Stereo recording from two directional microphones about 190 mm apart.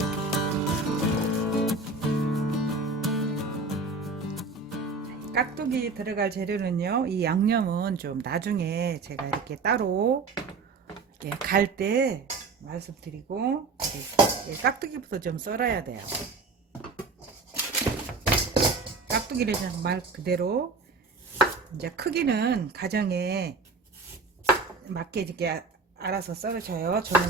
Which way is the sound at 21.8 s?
55° right (ahead or behind).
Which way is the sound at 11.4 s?
50° right (ahead or behind).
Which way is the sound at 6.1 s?
55° right (ahead or behind).